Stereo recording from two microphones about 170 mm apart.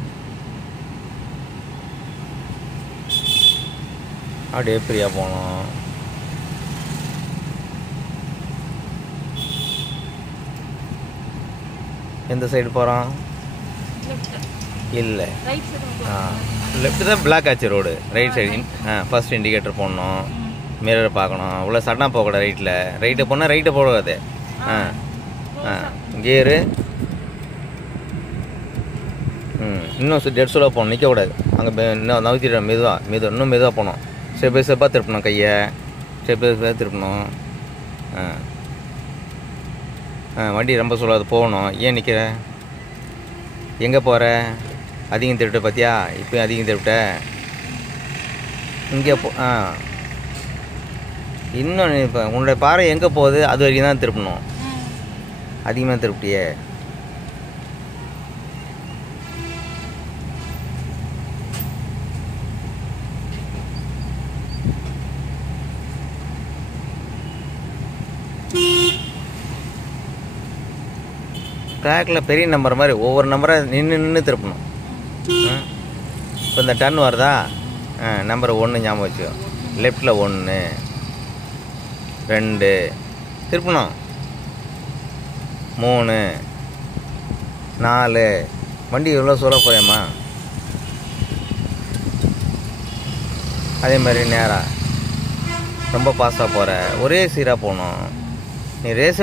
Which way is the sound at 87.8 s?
15° left (ahead or behind).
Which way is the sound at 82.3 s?
5° left (ahead or behind).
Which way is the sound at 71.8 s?
10° left (ahead or behind).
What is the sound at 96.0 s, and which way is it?
Speech, 5° left (ahead or behind).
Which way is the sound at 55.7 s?
10° left (ahead or behind).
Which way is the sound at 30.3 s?
30° left (ahead or behind).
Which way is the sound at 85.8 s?
5° left (ahead or behind).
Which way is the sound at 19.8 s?
5° right (ahead or behind).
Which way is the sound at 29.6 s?
20° left (ahead or behind).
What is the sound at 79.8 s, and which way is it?
Speech, 10° left (ahead or behind).